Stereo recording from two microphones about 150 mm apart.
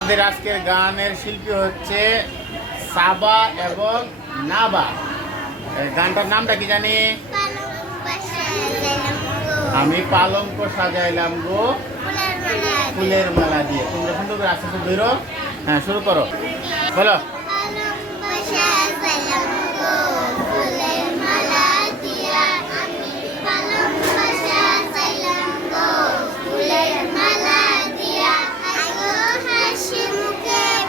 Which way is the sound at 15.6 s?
20° right (ahead or behind).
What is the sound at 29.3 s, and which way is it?
Child singing, centre (ahead or behind).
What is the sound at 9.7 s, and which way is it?
Speech, 15° right (ahead or behind).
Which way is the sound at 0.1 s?
15° right (ahead or behind).